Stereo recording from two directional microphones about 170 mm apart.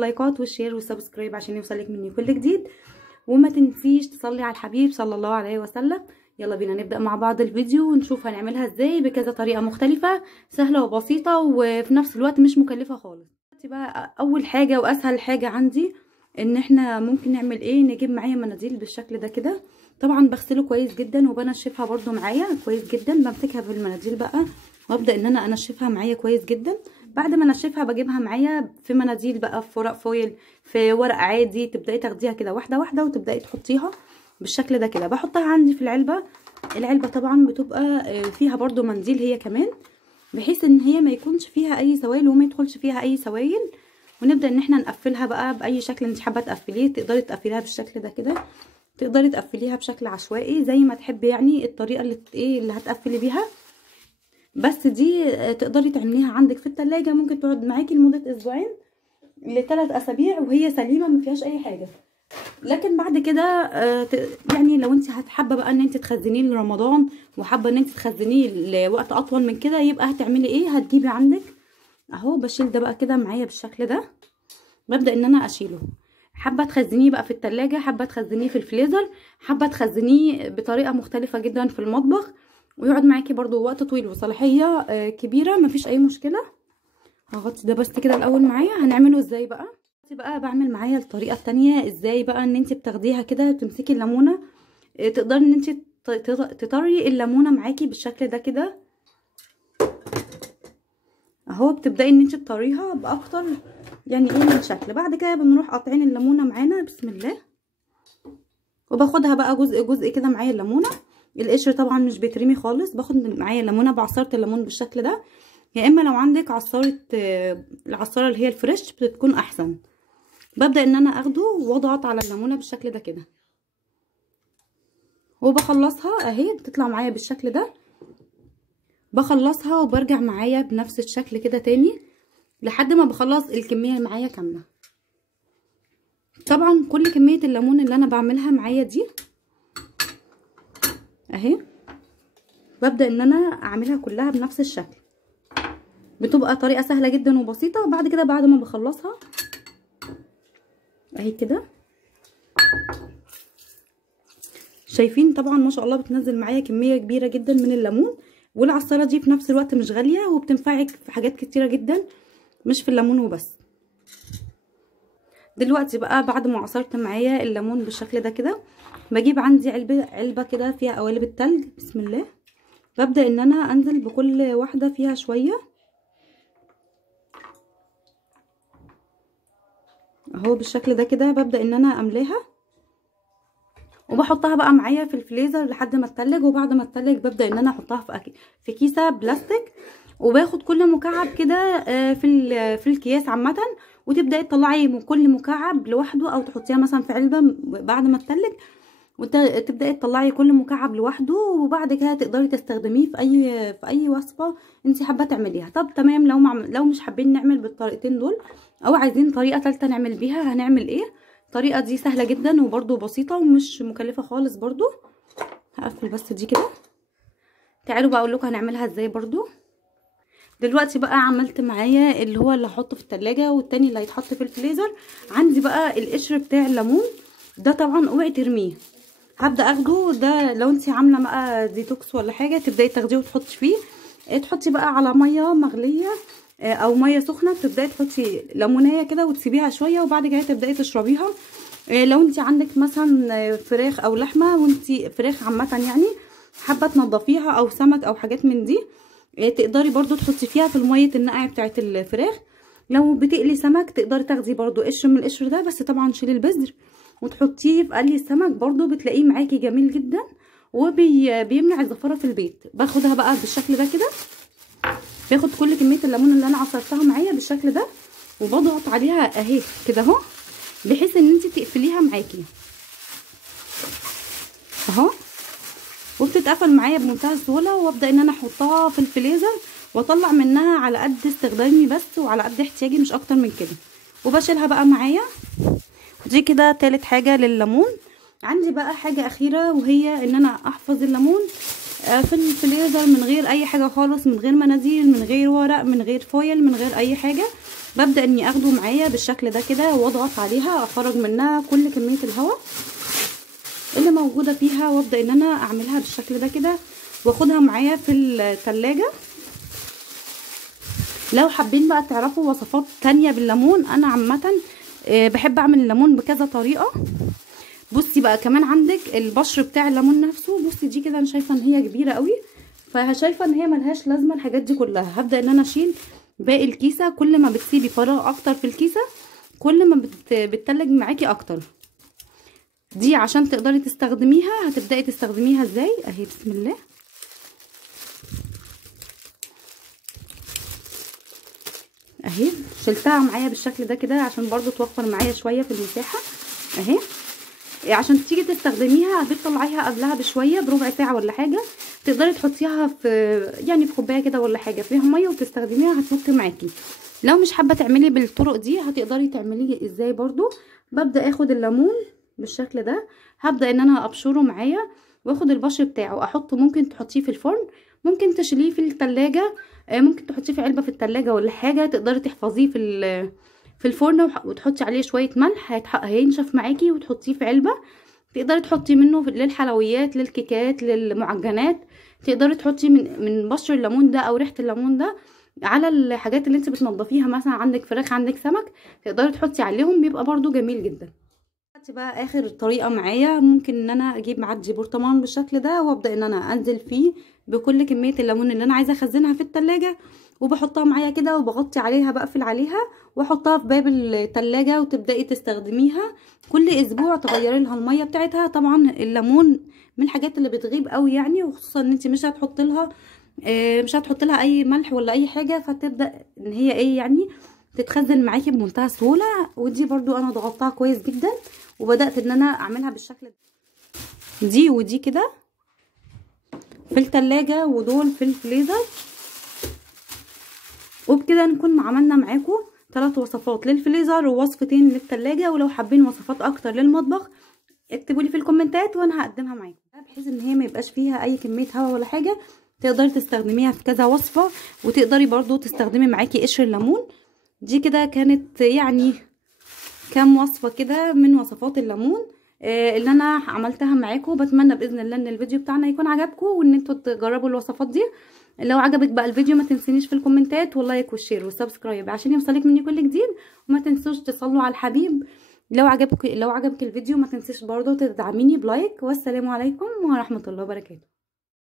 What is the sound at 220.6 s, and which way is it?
Speech, 5° right (ahead or behind).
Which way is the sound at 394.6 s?
25° left (ahead or behind).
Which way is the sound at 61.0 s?
25° left (ahead or behind).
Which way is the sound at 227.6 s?
10° left (ahead or behind).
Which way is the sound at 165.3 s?
Centre (ahead or behind).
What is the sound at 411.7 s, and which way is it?
Speech, 45° left (ahead or behind).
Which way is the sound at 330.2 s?
45° right (ahead or behind).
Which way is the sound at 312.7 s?
45° right (ahead or behind).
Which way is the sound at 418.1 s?
55° right (ahead or behind).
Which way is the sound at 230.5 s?
20° right (ahead or behind).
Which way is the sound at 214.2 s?
20° right (ahead or behind).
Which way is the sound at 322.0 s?
5° right (ahead or behind).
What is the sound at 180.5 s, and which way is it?
Speech, 35° right (ahead or behind).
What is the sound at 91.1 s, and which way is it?
Speech, 30° right (ahead or behind).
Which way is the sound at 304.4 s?
35° right (ahead or behind).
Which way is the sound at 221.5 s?
50° left (ahead or behind).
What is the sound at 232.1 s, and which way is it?
Speech, 40° right (ahead or behind).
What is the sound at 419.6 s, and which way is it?
Speech, 20° right (ahead or behind).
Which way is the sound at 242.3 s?
25° right (ahead or behind).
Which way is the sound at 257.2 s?
15° right (ahead or behind).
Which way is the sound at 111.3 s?
20° right (ahead or behind).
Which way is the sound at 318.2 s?
50° right (ahead or behind).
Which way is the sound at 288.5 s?
20° right (ahead or behind).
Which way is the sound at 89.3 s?
25° right (ahead or behind).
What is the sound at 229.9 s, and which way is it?
A woman's voice, 40° right (ahead or behind).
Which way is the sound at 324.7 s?
30° right (ahead or behind).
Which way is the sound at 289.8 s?
40° right (ahead or behind).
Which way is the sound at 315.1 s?
65° right (ahead or behind).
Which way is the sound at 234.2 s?
30° right (ahead or behind).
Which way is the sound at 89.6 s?
5° right (ahead or behind).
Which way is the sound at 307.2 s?
45° right (ahead or behind).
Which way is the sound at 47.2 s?
Centre (ahead or behind).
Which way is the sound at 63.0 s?
10° left (ahead or behind).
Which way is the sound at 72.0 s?
25° left (ahead or behind).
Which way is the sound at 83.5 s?
25° right (ahead or behind).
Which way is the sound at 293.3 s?
50° right (ahead or behind).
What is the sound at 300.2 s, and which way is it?
Speech, 30° right (ahead or behind).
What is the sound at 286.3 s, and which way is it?
Speech, 80° right.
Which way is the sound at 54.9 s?
25° left (ahead or behind).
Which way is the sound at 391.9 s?
15° left (ahead or behind).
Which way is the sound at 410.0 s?
30° left (ahead or behind).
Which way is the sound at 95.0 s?
5° right (ahead or behind).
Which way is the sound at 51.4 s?
40° right (ahead or behind).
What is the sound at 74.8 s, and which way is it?
Speech, 35° right (ahead or behind).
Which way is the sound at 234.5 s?
20° right (ahead or behind).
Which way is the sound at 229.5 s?
30° right (ahead or behind).